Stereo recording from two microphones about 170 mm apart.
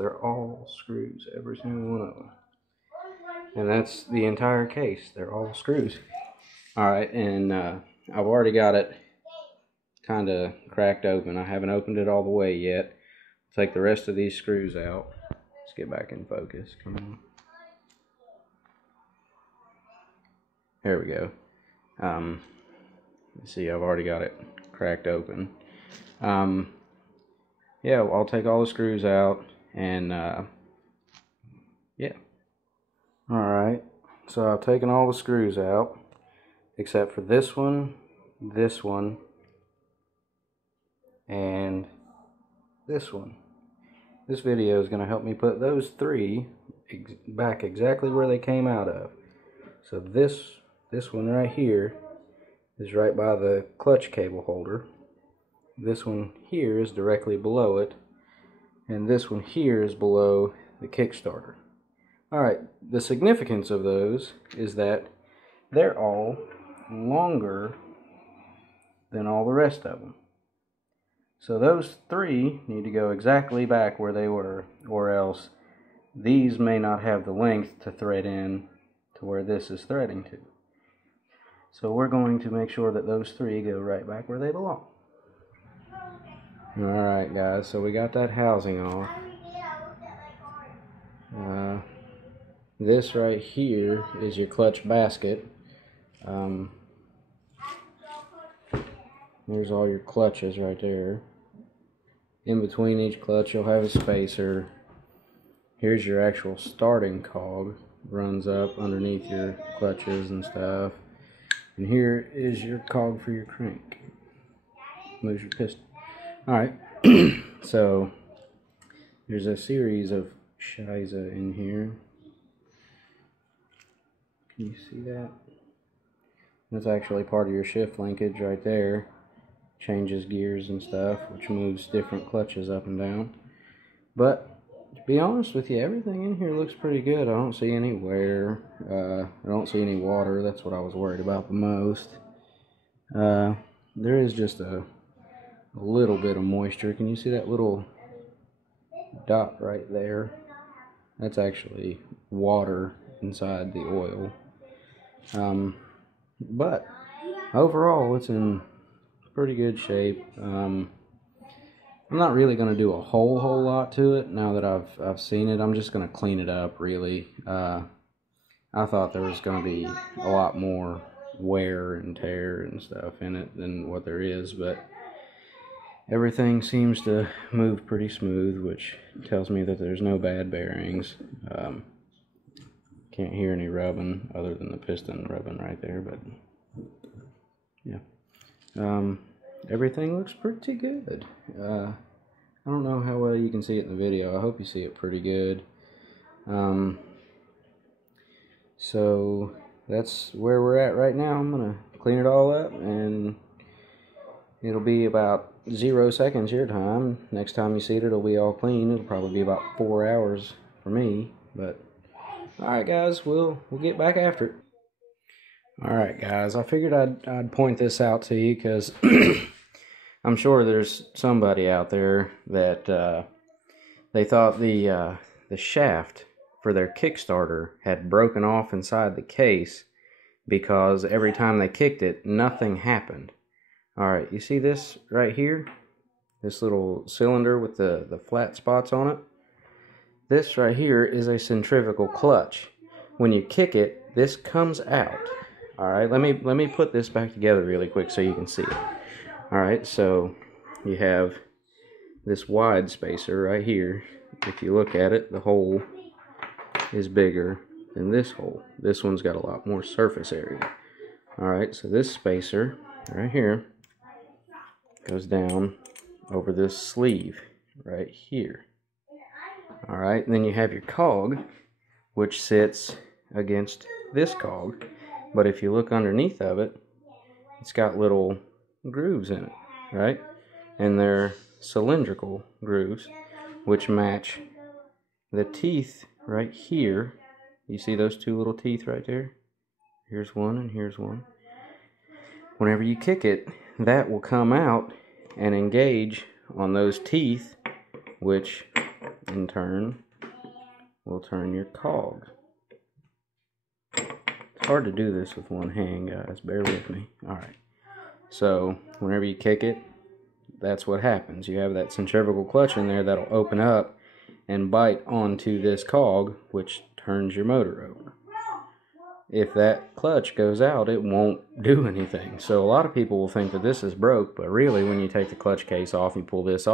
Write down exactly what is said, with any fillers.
They're all screws, every single one of them. And that's the entire case. They're all screws. Alright, and uh, I've already got it kind of cracked open. I haven't opened it all the way yet. I'll take the rest of these screws out. Let's get back in focus. Come on. There we go. Um, see, I've already got it cracked open. Um, yeah, well, I'll take all the screws out and uh, yeah. Alright, so I've taken all the screws out except for this one, this one, and this one. This video is going to help me put those three ex back exactly where they came out of. So this this one right here is right by the clutch cable holder. This one here is directly below it, and this one here is below the Kickstarter. Alright, the significance of those is that they're all longer than all the rest of them. So those three need to go exactly back where they were, or else these may not have the length to thread in to where this is threading to. So we're going to make sure that those three go right back where they belong. Alright guys, so we got that housing off. Uh, this right here is your clutch basket. Um, there's all your clutches right there. In between each clutch you'll have a spacer. Here's your actual starting cog. Runs up underneath your clutches and stuff. And here is your cog for your crank. Moves your piston. Alright, so there's a series of shiza in here. Can you see that? That's actually part of your shift linkage right there. Changes gears and stuff, which moves different clutches up and down. But to be honest with you, everything in here looks pretty good. I don't see any wear. Uh, I don't see any water. That's what I was worried about the most. Uh, there is just a, a little bit of moisture. Can you see that little dot right there? That's actually water inside the oil. Um, but overall, it's in pretty good shape. Um, I'm not really going to do a whole whole lot to it now that I've I've seen it. I'm just going to clean it up really. Uh, I thought there was going to be a lot more wear and tear and stuff in it than what there is, but everything seems to move pretty smooth, which tells me that there's no bad bearings. Um, can't hear any rubbing other than the piston rubbing right there, but yeah. Um, everything looks pretty good. Uh, I don't know how well you can see it in the video. I hope you see it pretty good. Um, so that's where we're at right now. I'm gonna clean it all up, and it'll be about zero seconds your time. Next time you see it, it'll be all clean. It'll probably be about four hours for me. But all right, guys, we'll we'll get back after it. All right, guys, I figured I'd I'd point this out to you because I'm sure there's somebody out there that uh, they thought the uh, the shaft for their Kickstarter had broken off inside the case because every time they kicked it, nothing happened. Alright, you see this right here? This little cylinder with the, the flat spots on it? This right here is a centrifugal clutch. When you kick it, this comes out. Alright, let me let me put this back together really quick so you can see it. Alright, so you have this wide spacer right here. If you look at it, the hole is bigger than this hole. This one's got a lot more surface area. Alright, so this spacer right here goes down over this sleeve right here. Alright, and then you have your cog, which sits against this cog. But if you look underneath of it, it's got little grooves in it, right? And they're cylindrical grooves, which match the teeth right here. You see those two little teeth right there? Here's one and here's one. Whenever you kick it, that will come out and engage on those teeth, which in turn will turn your cog. It's hard to do this with one hand, guys. Bear with me. Alright. So, whenever you kick it, that's what happens. You have that centrifugal clutch in there that'll open up and bite onto this cog, which turns your motor over. If that clutch goes out, it won't do anything. So a lot of people will think that this is broke, but really when you take the clutch case off, you pull this off,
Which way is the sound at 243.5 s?
15° right (ahead or behind).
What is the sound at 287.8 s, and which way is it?
Speech, 10° right (ahead or behind).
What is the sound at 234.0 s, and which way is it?
Speech, 20° right (ahead or behind).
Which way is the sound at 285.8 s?
15° right (ahead or behind).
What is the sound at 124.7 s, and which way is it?
Speech, 15° right (ahead or behind).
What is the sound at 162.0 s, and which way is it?
Speech, 20° right (ahead or behind).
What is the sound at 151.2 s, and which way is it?
Speech, 20° right (ahead or behind).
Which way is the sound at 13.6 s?
5° left (ahead or behind).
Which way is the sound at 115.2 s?
15° right (ahead or behind).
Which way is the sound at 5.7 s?
Centre (ahead or behind).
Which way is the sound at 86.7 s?
20° right (ahead or behind).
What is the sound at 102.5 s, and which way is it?
Speech, 25° right (ahead or behind).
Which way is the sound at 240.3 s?
20° right (ahead or behind).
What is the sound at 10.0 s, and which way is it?
Speech, 5° left (ahead or behind).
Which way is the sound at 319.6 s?
10° right (ahead or behind).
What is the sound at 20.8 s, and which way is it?
Speech, 20° right (ahead or behind).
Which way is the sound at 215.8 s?
10° right (ahead or behind).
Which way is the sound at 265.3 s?
10° right (ahead or behind).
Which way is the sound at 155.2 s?
20° right (ahead or behind).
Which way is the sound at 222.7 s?
45° right (ahead or behind).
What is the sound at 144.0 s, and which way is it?
Speech, 15° right (ahead or behind).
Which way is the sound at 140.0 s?
20° right (ahead or behind).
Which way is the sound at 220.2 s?
25° right (ahead or behind).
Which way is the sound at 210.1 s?
25° right (ahead or behind).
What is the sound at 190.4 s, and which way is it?
Speech, 30° right (ahead or behind).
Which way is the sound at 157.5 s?
15° right (ahead or behind).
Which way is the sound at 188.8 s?
5° right (ahead or behind).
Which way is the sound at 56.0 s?
10° right (ahead or behind).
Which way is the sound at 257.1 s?
10° right (ahead or behind).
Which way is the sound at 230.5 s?
15° right (ahead or behind).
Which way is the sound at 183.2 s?
10° right (ahead or behind).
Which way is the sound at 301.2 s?
15° right (ahead or behind).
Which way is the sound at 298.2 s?
10° right (ahead or behind).